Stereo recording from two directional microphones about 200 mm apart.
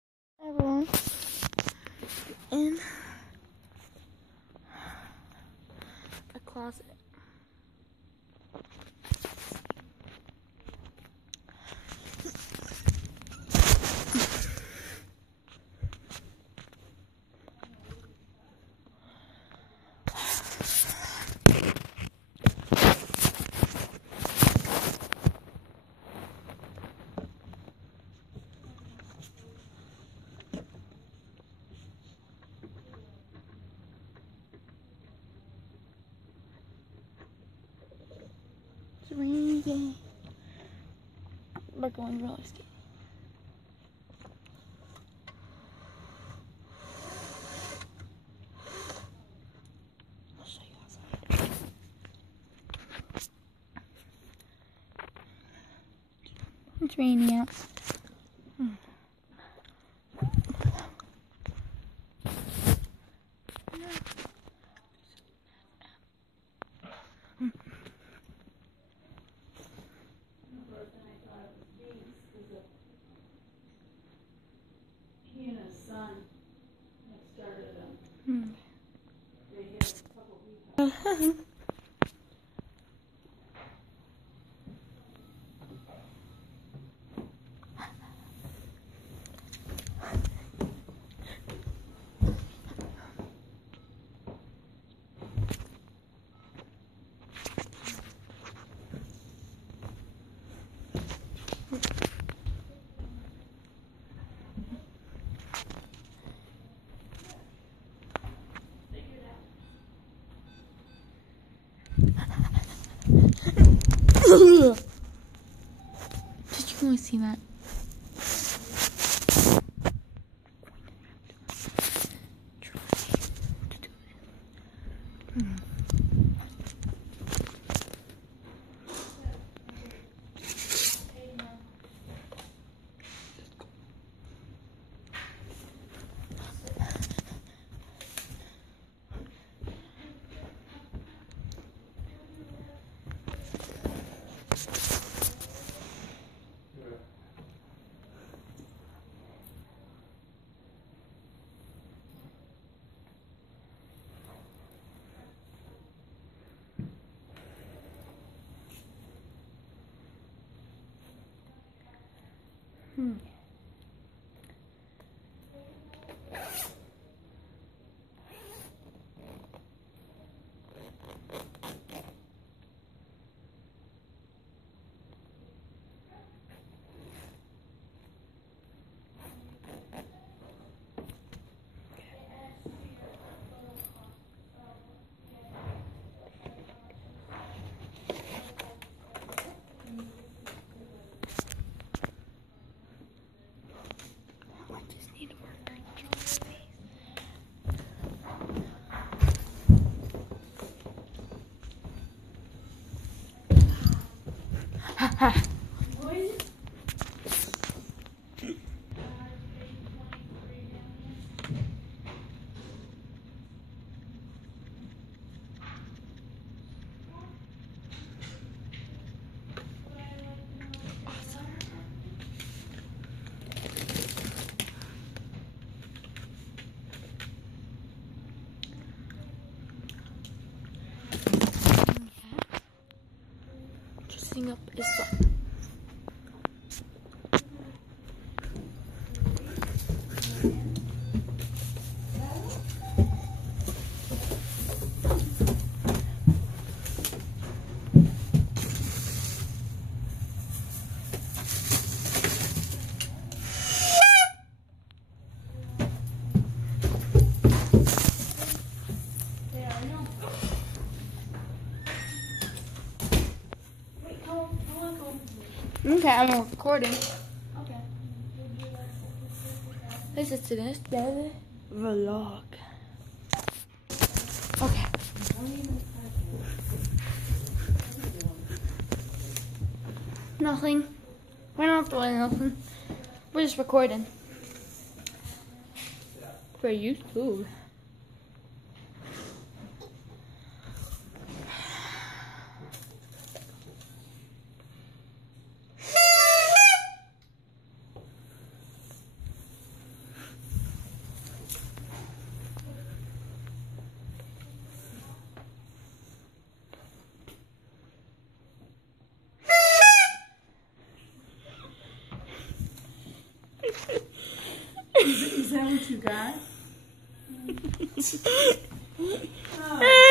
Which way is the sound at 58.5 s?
5° right (ahead or behind).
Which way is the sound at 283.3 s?
Centre (ahead or behind).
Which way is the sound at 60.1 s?
10° right (ahead or behind).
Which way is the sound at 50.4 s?
5° right (ahead or behind).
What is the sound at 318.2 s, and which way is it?
Speech, 15° right (ahead or behind).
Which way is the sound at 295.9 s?
30° right (ahead or behind).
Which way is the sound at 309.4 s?
40° right (ahead or behind).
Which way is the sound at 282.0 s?
5° left (ahead or behind).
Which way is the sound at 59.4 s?
5° left (ahead or behind).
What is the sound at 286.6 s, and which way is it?
Speech, 5° right (ahead or behind).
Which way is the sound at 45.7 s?
20° right (ahead or behind).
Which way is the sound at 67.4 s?
5° right (ahead or behind).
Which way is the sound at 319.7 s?
Centre (ahead or behind).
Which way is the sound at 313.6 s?
20° right (ahead or behind).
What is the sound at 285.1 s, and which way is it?
Tick-tock, 5° right (ahead or behind).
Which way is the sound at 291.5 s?
5° right (ahead or behind).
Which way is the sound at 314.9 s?
15° right (ahead or behind).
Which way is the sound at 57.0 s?
Centre (ahead or behind).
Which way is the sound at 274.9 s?
5° right (ahead or behind).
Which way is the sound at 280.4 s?
5° right (ahead or behind).